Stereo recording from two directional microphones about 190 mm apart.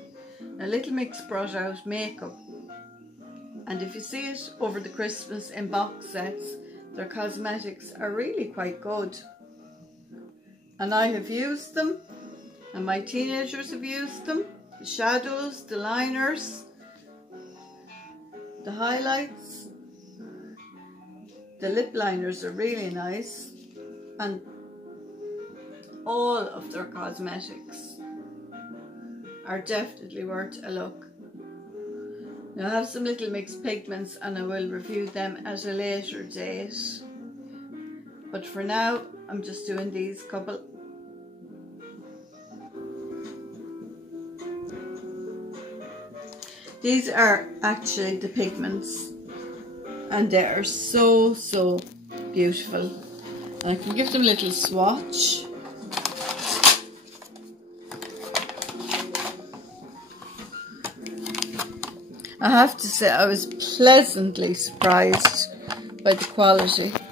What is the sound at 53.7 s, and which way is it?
Speech, 35° right (ahead or behind).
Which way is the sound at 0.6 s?
5° right (ahead or behind).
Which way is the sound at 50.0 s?
30° right (ahead or behind).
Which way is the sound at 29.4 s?
5° right (ahead or behind).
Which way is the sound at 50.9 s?
45° right (ahead or behind).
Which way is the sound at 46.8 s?
10° right (ahead or behind).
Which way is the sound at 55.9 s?
Centre (ahead or behind).